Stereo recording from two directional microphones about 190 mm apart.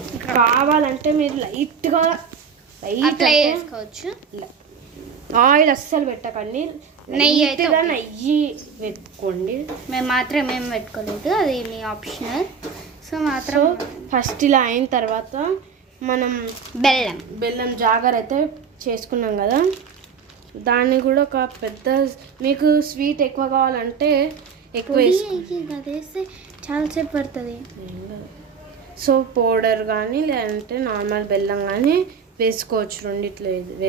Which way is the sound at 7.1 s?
5° right (ahead or behind).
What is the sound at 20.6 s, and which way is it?
A woman's voice, 55° right (ahead or behind).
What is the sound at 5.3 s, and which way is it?
A woman's voice, 45° right (ahead or behind).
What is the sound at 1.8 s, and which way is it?
A woman's voice, 45° right (ahead or behind).